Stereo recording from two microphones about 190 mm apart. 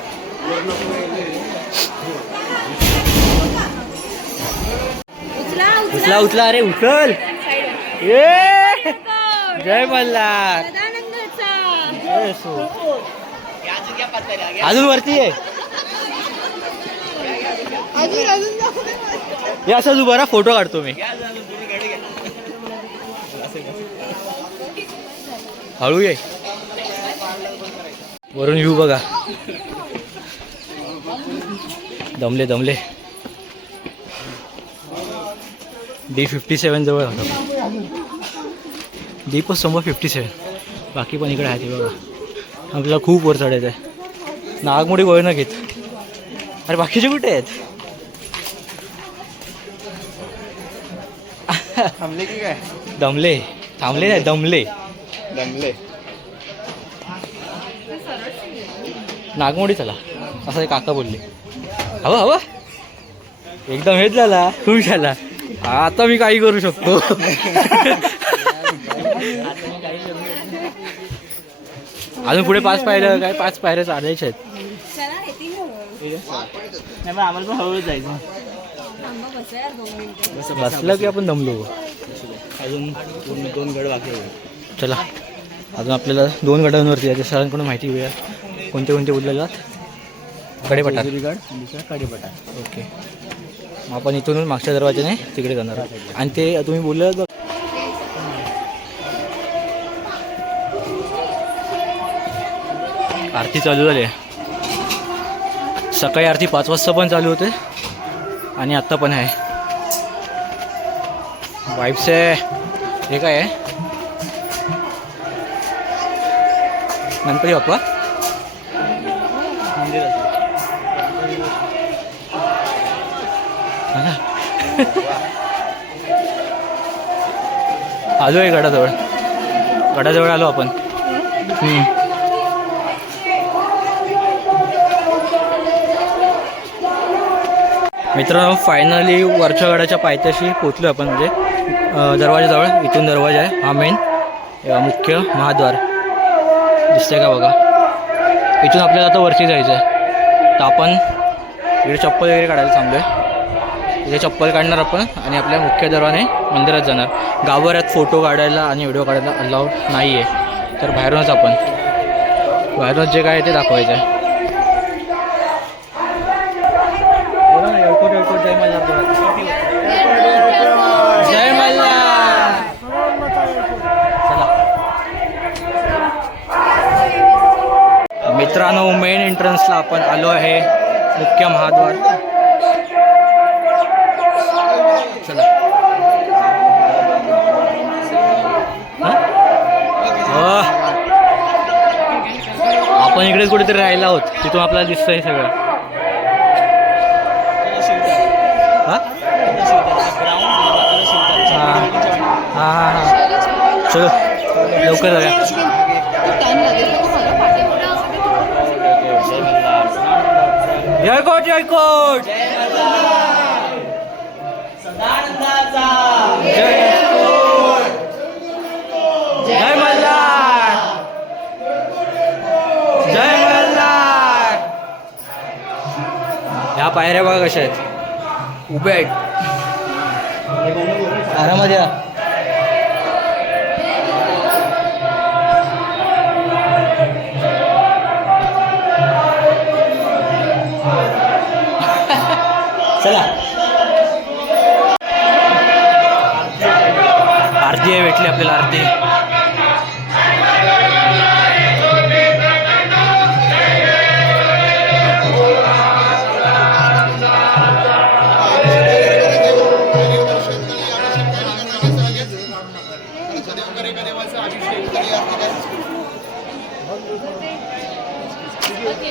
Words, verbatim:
उचला उचला अरे उचल. जय मल्हार. अजून वरती आहे. हे असं तू बरा फोटो काढतो मी. हळू ये. वरून व्ह्यू बघा. दमले दमले. डी फिफ्टी सेवन जवळ होता. डी समोर फिफ्टी सेवन. बाकी पण इकडे आहे बघा. आपल्याला खूप वर चढायचं आहे. नागमोडी गोळ न घेत. अरे बाकीचे कुठे आहेत? थांबले की काय? दमले. थांबले नाही दमले. दमले. नागमोडी चला असं काका बोलले. हवा हवा एकदम हेच झाला. खुश झाला. आता मी काही करू शकतो. अजून पुढे पाच पायऱ्या काय पाच पायऱ्या चढायच्या आहेत. आम्हाला पण हळूहळू जायचं. बसलं की आपण दमलो. अजून दोन गड बाकी आहे. चला अजून आपल्याला दोन गडांवरती आहे. सरांकडून माहिती घेऊया कोणते कोणते बोललेले आहेत. कडेपठार गड कडेपठार. ओके मग आपण इथून मागच्या दरवाजाने तिकडे जाणार. आणि ते तुम्ही बोलले आरती चालू झाली आहे. सकाळी आरती पाच वाजता पण चालू होते आणि आत्ता पण आहे. वाईब्स आहे. हे काय आहे? गणपती बाप्पा मंदिर असेल. आलो आहे गडाजवळ. गडाजवळ आलो आपण. मित्रांनो फायनली वरच्या गडाच्या पायथ्याशी पोचलो आपण. म्हणजे दरवाजाजवळ. इथून दरवाजा आहे हा मेन मुख्य महाद्वार दिसतंय का बघा. इथून आपल्याला आता वरती जायचं आहे. तर आपण इकडे चप्पल वगैरे काढायला थांबलो आहे. इथे चप्पल काढणार आपण आणि आपल्या मुख्य दरवाजाने मंदिरात जाणार. गाभाऱ्यात फोटो काढायला आणि व्हिडिओ काढायला अलाउड नाही आहे. तर बाहेरूनच आपण बाहेरूनच जे काय आहे ते दाखवायचं आहे. जय मल्हार. जय मल्हार. चला मित्रांनो मेन एंट्रन्सला आपण आलो आहे. मुख्य महाद्वार. चला आपण इकडेच कुठेतरी राहिला आहोत. तिथून आपल्याला दिसतंय सगळं. हां हां हां चलो लवकर जाऊया. जयकोट जयकोट. जय मल्हार. जय मल्हार. ह्या पायऱ्या बघा कशा आहेत. उभ्या आहेत. आरामात या. चला आरती आहे भेटली आपल्याला. आरती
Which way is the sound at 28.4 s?
Centre (ahead or behind).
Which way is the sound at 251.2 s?
75° left (ahead or behind).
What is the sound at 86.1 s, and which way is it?
Speech, 15° right (ahead or behind).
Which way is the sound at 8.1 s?
10° left (ahead or behind).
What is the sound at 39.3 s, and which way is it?
Speech, 20° left (ahead or behind).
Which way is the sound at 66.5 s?
15° left (ahead or behind).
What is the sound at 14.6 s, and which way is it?
Speech, centre (ahead or behind).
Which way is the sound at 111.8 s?
10° left (ahead or behind).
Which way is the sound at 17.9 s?
45° right (ahead or behind).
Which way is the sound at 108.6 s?
5° left (ahead or behind).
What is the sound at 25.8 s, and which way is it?
Speech, centre (ahead or behind).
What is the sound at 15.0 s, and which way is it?
Speech, 20° right (ahead or behind).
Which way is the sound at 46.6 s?
Centre (ahead or behind).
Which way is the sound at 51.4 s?
5° right (ahead or behind).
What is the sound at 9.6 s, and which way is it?
Speech, 5° left (ahead or behind).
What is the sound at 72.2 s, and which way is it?
A man's voice, 5° left (ahead or behind).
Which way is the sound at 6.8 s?
10° left (ahead or behind).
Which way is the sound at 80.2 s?
10° left (ahead or behind).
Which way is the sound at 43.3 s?
15° right (ahead or behind).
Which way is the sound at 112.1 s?
Centre (ahead or behind).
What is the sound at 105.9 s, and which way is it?
Speech, centre (ahead or behind).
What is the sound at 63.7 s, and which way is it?
Speech, 5° left (ahead or behind).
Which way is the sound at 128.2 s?
5° right (ahead or behind).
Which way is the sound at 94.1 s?
Centre (ahead or behind).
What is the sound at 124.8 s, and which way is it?
Speech, 10° left (ahead or behind).